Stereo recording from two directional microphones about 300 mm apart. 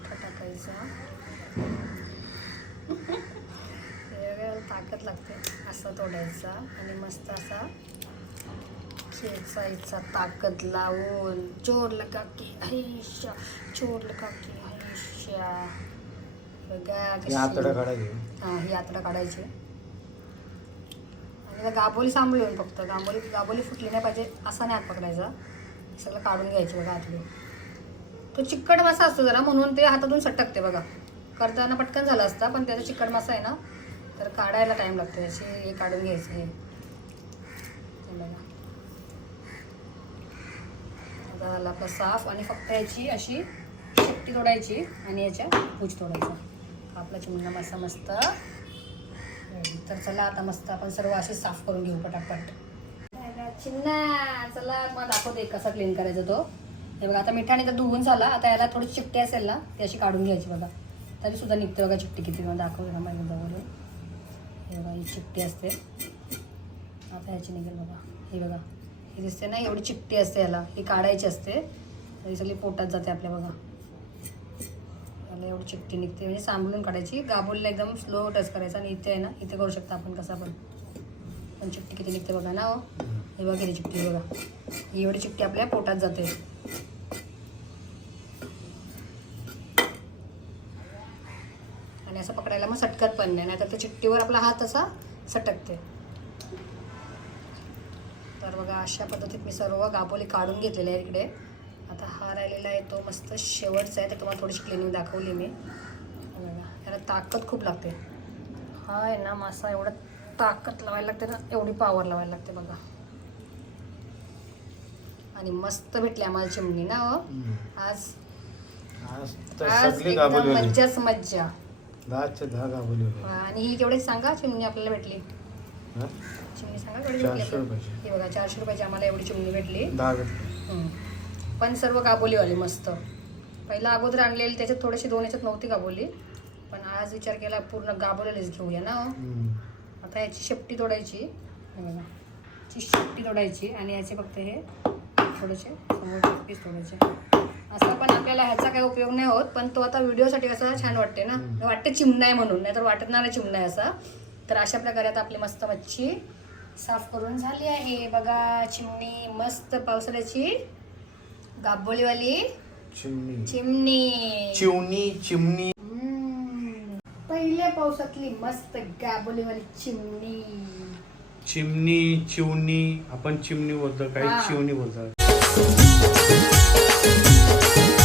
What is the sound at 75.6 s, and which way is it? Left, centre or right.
A woman's voice, right.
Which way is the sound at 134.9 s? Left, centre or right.
Right.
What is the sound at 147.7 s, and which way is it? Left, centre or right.
A woman's voice, right.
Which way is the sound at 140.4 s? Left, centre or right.
Right.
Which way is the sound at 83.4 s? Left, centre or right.
Right.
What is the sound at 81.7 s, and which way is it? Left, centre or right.
A woman's voice, right.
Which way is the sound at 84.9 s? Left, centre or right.
Right.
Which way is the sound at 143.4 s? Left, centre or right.
Right.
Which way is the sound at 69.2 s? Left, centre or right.
Right.